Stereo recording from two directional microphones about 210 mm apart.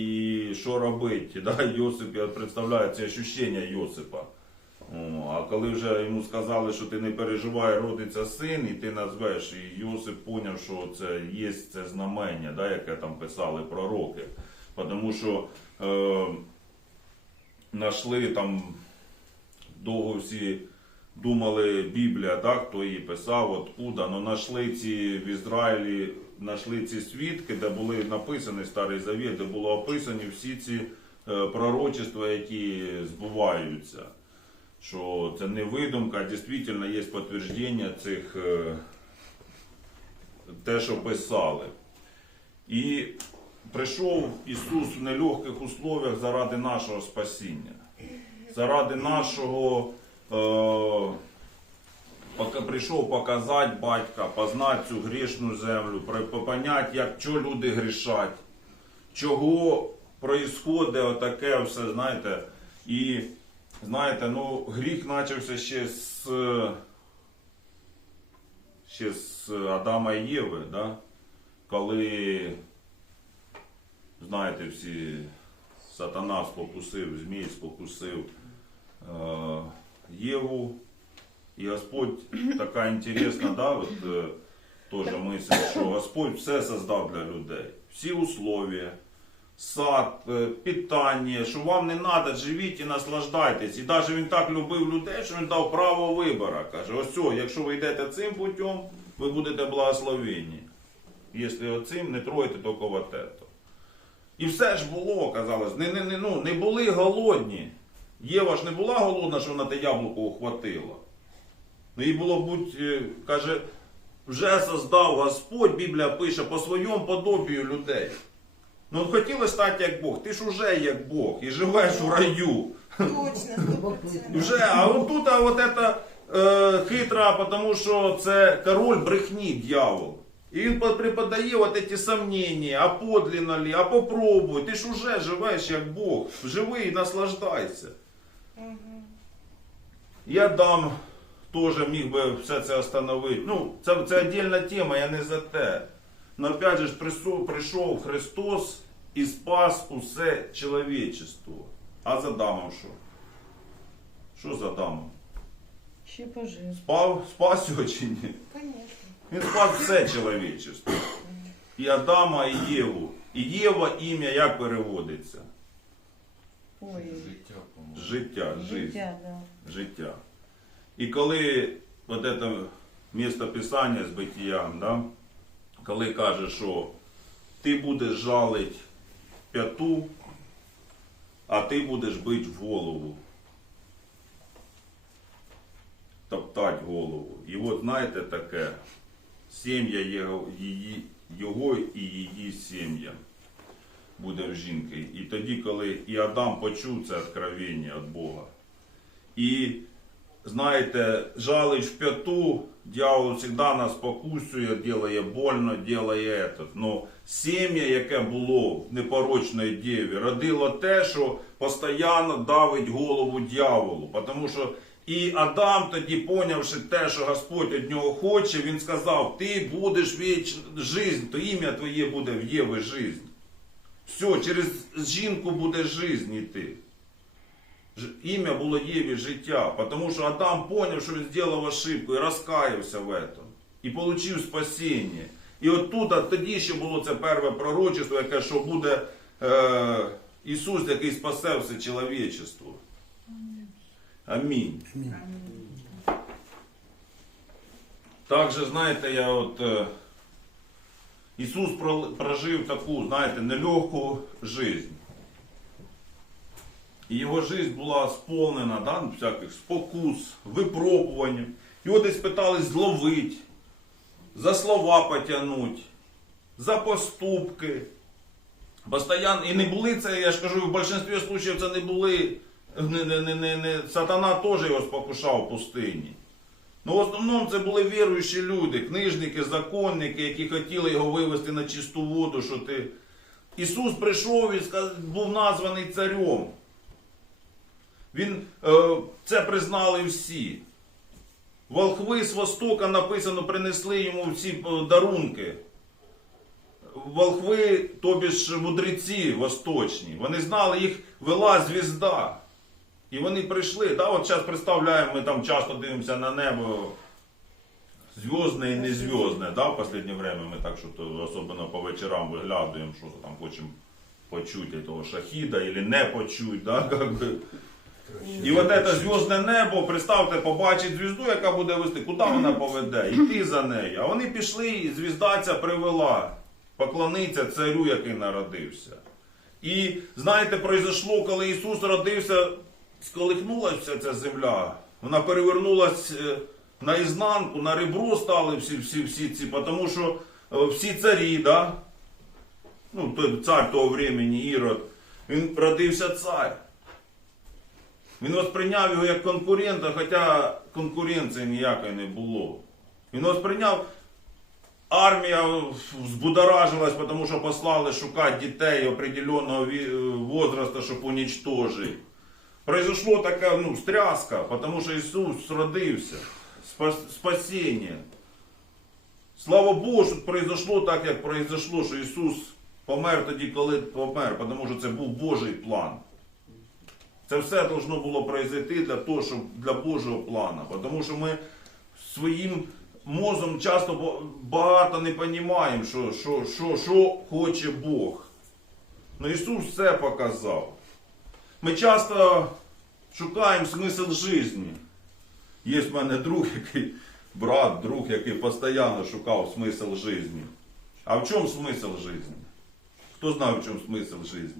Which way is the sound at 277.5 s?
Centre (ahead or behind).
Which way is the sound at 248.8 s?
5° right (ahead or behind).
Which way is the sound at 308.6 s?
5° right (ahead or behind).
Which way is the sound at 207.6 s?
Centre (ahead or behind).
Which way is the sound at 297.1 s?
5° right (ahead or behind).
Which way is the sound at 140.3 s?
5° right (ahead or behind).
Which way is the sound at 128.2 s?
5° right (ahead or behind).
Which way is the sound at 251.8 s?
Centre (ahead or behind).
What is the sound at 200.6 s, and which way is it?
Speech, 5° right (ahead or behind).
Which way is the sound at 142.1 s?
5° right (ahead or behind).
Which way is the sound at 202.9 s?
5° right (ahead or behind).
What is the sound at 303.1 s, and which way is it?
A man's voice, 5° right (ahead or behind).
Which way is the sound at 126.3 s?
Centre (ahead or behind).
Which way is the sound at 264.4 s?
Centre (ahead or behind).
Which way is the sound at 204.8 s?
5° right (ahead or behind).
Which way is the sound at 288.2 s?
5° right (ahead or behind).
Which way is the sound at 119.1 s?
Centre (ahead or behind).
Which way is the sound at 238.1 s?
5° right (ahead or behind).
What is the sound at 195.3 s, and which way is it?
Speech, 5° right (ahead or behind).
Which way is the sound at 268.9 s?
Centre (ahead or behind).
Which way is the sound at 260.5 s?
5° right (ahead or behind).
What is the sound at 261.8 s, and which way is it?
A man's voice, 5° right (ahead or behind).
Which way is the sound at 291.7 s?
5° right (ahead or behind).